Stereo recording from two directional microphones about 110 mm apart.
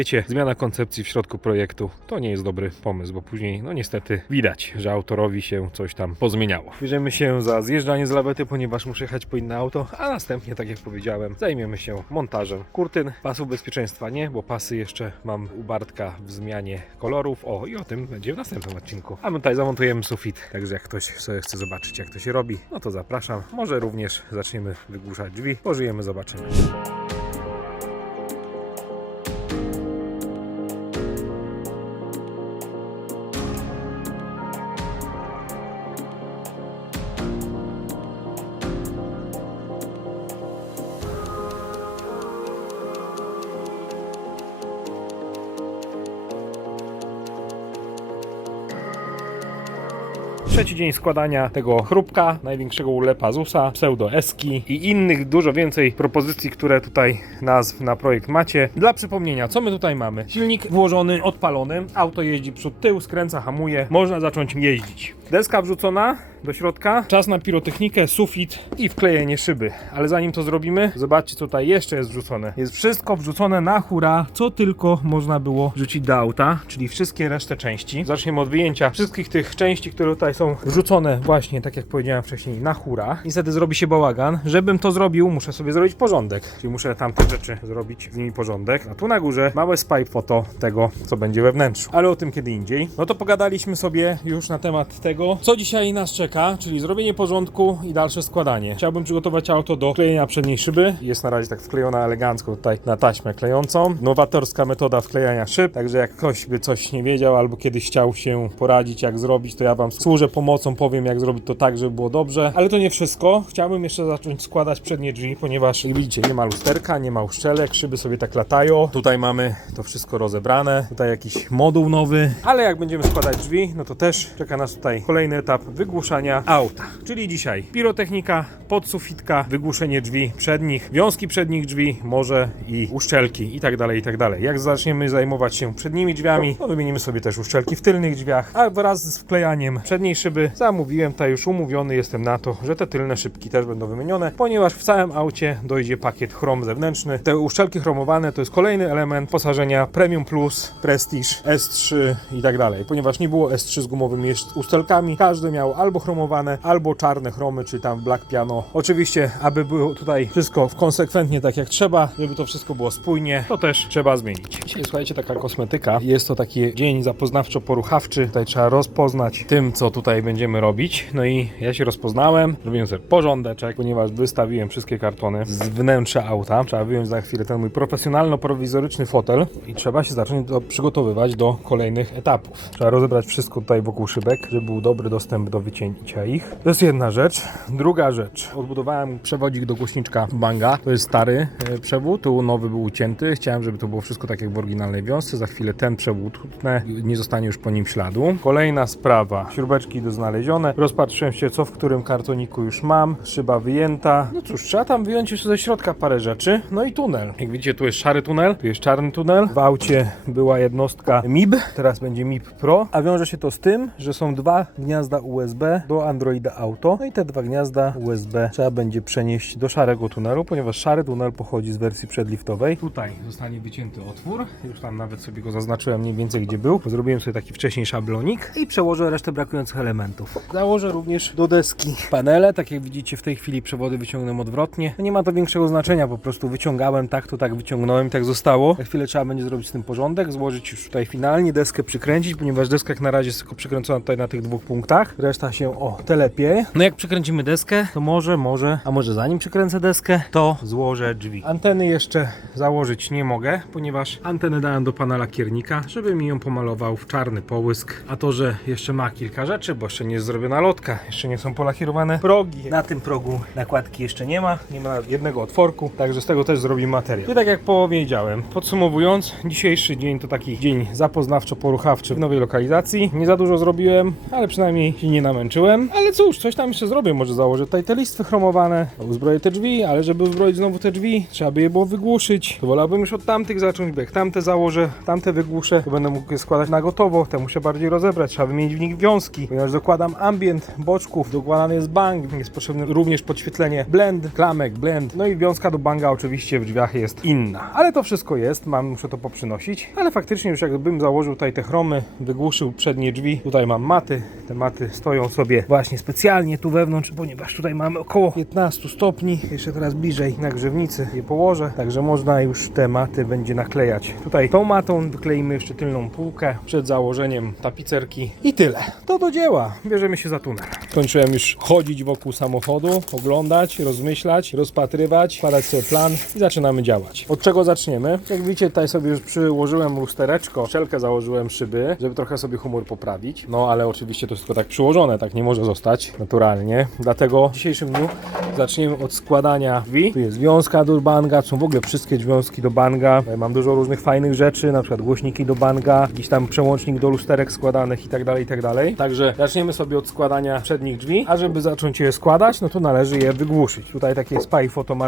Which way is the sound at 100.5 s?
50° right (ahead or behind).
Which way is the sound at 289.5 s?
25° right (ahead or behind).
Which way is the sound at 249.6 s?
15° right (ahead or behind).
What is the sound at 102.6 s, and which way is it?
Speech, 40° right (ahead or behind).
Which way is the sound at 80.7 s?
45° left (ahead or behind).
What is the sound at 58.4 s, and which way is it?
Speech, 25° right (ahead or behind).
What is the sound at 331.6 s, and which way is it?
Speech, 30° right (ahead or behind).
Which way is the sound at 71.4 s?
50° right (ahead or behind).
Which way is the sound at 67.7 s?
90° right.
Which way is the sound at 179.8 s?
20° right (ahead or behind).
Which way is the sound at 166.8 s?
90° right.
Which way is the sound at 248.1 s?
25° right (ahead or behind).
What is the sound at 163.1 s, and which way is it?
Speech, 20° right (ahead or behind).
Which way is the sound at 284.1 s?
Centre (ahead or behind).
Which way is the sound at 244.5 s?
30° right (ahead or behind).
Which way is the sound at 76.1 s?
25° right (ahead or behind).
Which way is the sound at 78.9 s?
Centre (ahead or behind).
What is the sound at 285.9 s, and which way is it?
Speech, 35° right (ahead or behind).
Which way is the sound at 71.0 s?
35° right (ahead or behind).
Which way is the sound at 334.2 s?
85° right.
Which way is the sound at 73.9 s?
45° right (ahead or behind).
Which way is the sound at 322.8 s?
65° right (ahead or behind).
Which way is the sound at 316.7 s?
45° right (ahead or behind).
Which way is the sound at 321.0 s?
90° right.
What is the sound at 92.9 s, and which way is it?
Speech, 15° right (ahead or behind).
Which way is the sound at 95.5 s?
55° right (ahead or behind).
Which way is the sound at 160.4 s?
30° right (ahead or behind).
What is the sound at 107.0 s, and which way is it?
Speech, 65° right (ahead or behind).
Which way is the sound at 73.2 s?
20° right (ahead or behind).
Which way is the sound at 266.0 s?
40° right (ahead or behind).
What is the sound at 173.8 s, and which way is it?
Speech, 35° right (ahead or behind).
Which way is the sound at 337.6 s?
30° right (ahead or behind).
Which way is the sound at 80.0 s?
20° left (ahead or behind).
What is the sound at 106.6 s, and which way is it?
Speech, 45° right (ahead or behind).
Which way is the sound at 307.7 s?
15° right (ahead or behind).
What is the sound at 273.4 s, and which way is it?
Speech, 35° right (ahead or behind).